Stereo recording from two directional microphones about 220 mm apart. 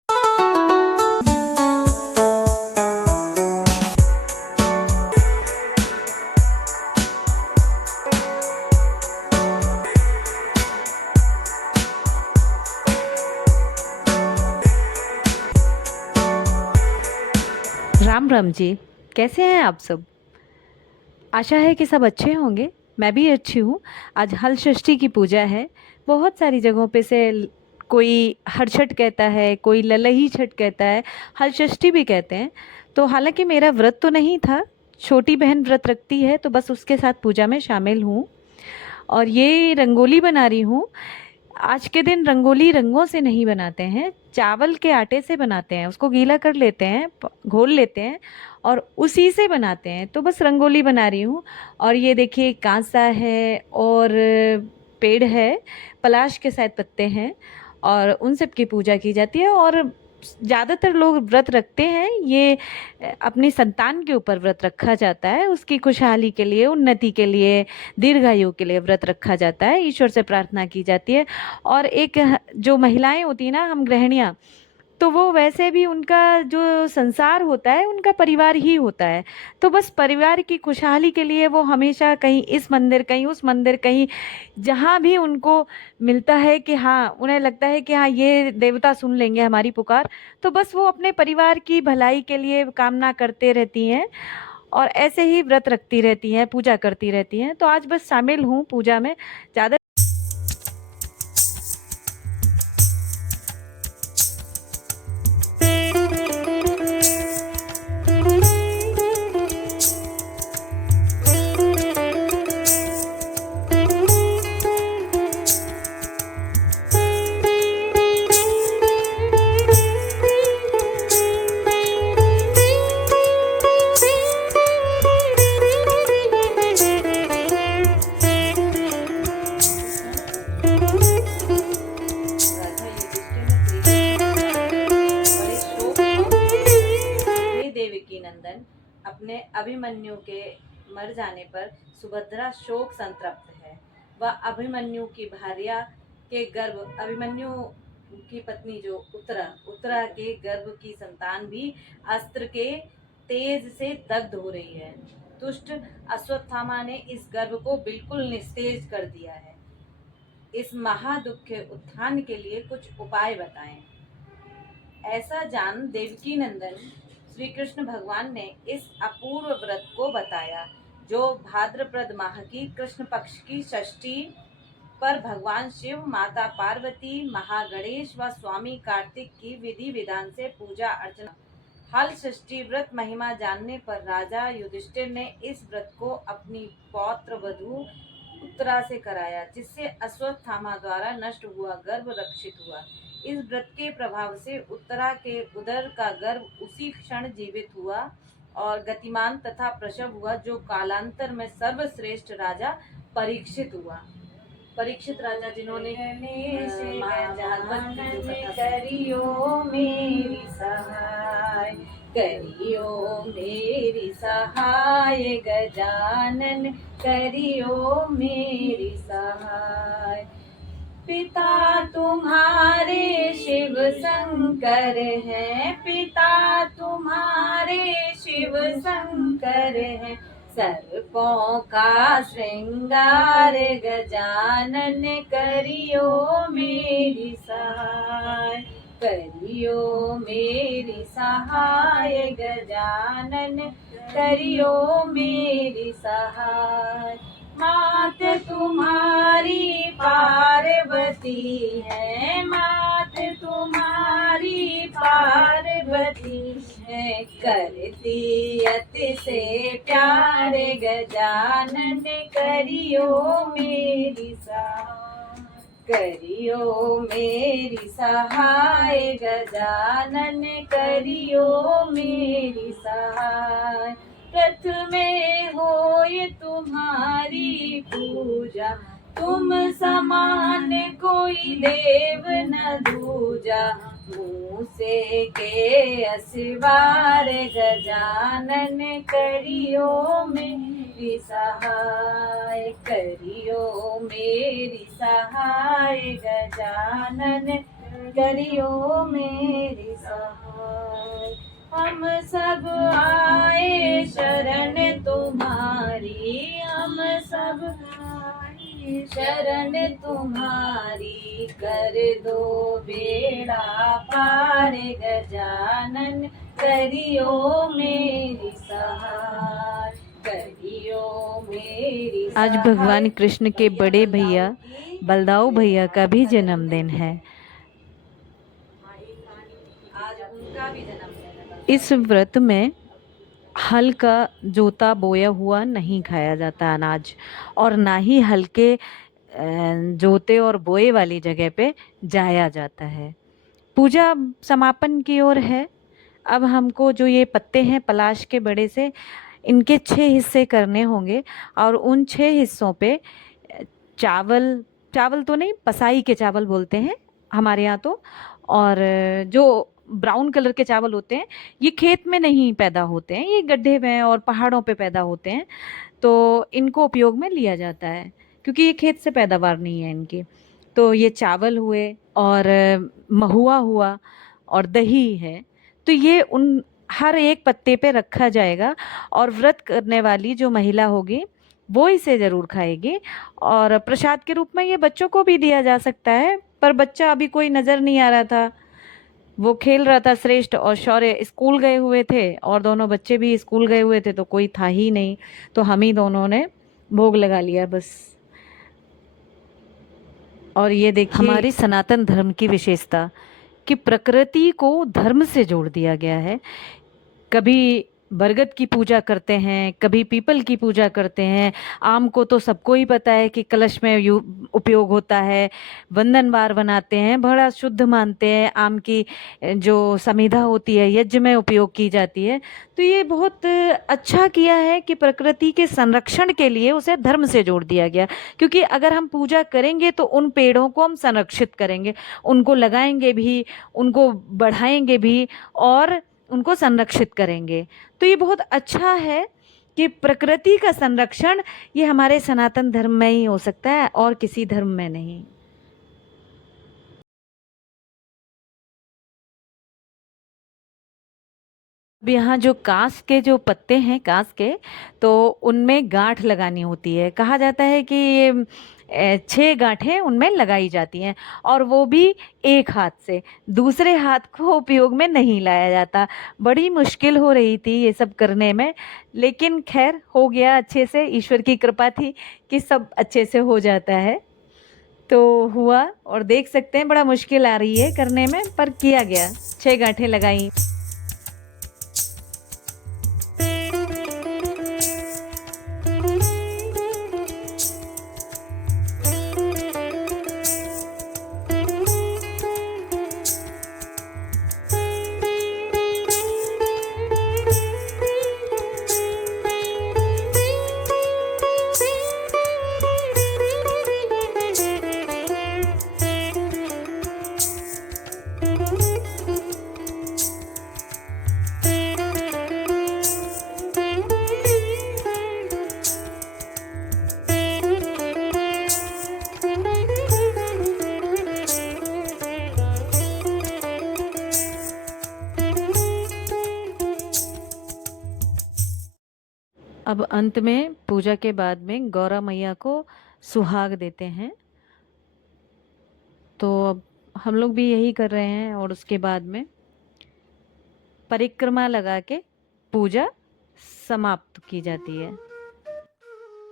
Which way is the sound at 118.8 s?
Centre (ahead or behind).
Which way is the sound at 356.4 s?
45° left (ahead or behind).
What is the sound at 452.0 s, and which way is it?
Speech, 50° left (ahead or behind).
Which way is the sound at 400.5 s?
40° left (ahead or behind).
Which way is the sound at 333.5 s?
45° left (ahead or behind).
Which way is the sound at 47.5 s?
45° left (ahead or behind).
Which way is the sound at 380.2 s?
45° left (ahead or behind).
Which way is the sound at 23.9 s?
50° left (ahead or behind).